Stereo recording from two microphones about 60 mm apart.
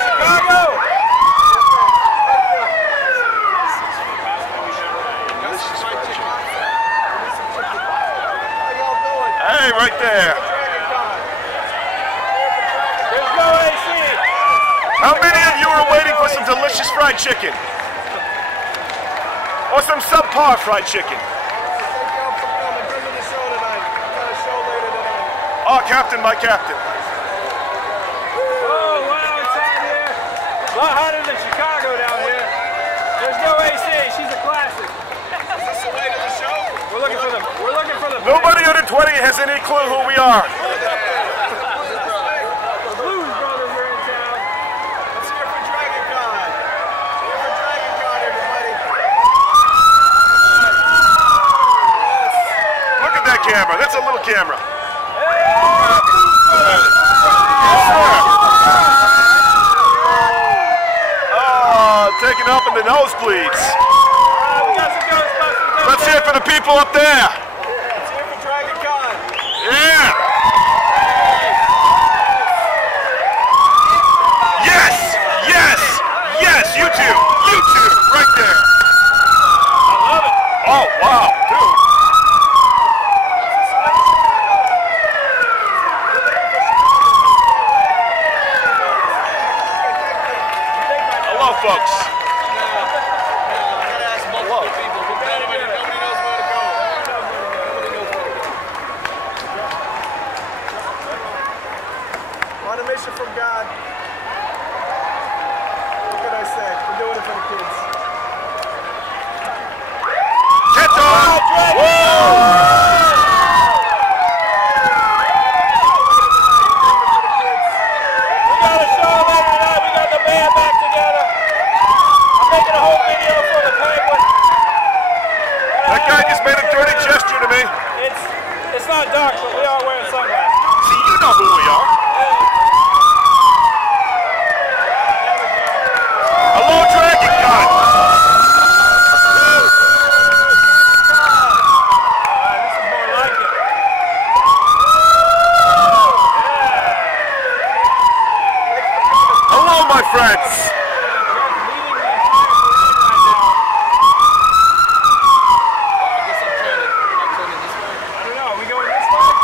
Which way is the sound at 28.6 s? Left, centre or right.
Left.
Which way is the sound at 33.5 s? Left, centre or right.
Left.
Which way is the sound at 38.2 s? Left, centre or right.
Right.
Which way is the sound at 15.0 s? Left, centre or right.
Right.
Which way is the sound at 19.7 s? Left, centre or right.
Right.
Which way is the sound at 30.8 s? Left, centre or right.
Left.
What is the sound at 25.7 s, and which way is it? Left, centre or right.
Speech, centre.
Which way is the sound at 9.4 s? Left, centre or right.
Centre.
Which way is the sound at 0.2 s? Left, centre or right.
Left.